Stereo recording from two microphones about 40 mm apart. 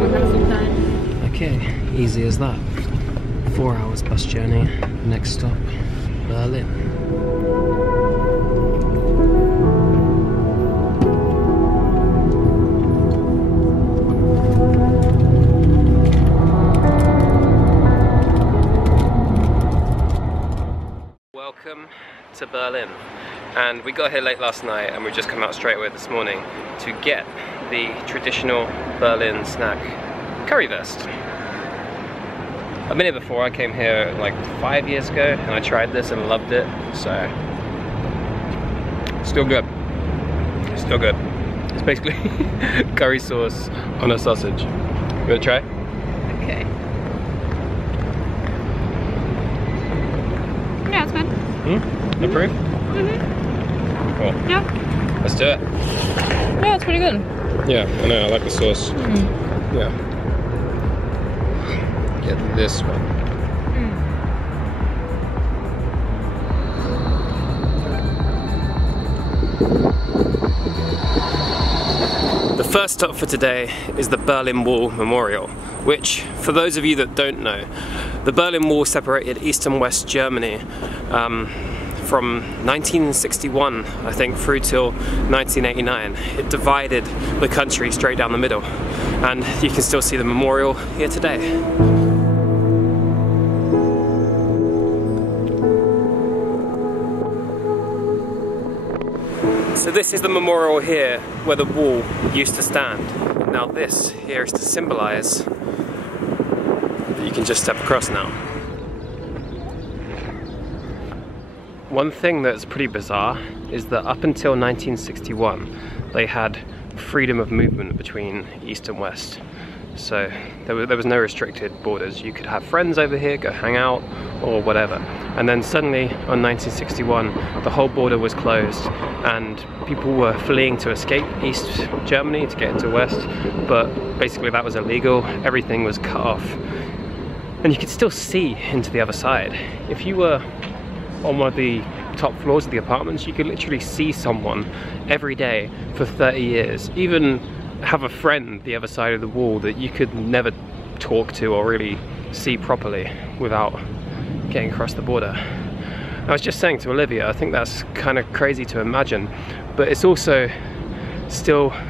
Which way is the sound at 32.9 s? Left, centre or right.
Centre.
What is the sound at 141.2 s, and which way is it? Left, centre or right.
A man's voice, centre.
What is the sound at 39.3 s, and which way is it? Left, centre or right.
Speech, centre.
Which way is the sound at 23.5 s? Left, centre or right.
Centre.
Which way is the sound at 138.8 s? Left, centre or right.
Centre.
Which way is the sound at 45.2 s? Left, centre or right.
Centre.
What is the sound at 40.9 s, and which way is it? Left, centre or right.
Speech, centre.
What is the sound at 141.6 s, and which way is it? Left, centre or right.
Speech, centre.